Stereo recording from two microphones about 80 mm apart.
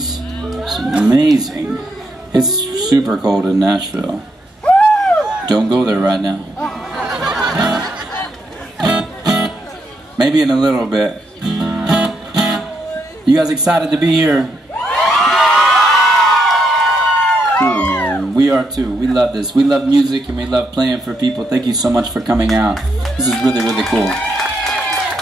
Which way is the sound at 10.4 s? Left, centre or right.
Centre.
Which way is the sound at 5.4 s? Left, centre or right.
Right.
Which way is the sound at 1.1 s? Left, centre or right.
Right.